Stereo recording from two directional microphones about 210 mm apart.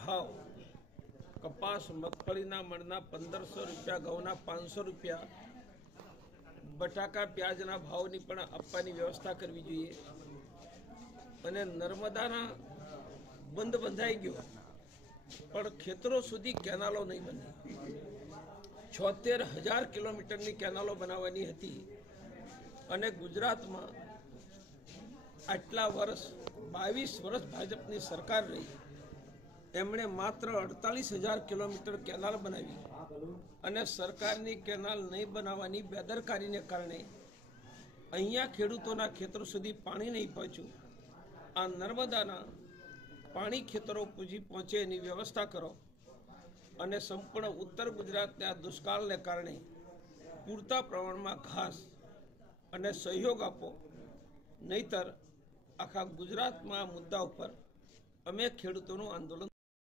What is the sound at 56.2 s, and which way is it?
A man's voice, 10° right (ahead or behind).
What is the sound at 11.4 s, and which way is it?
A man's voice, 10° right (ahead or behind).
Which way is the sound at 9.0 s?
45° left (ahead or behind).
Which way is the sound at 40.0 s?
10° right (ahead or behind).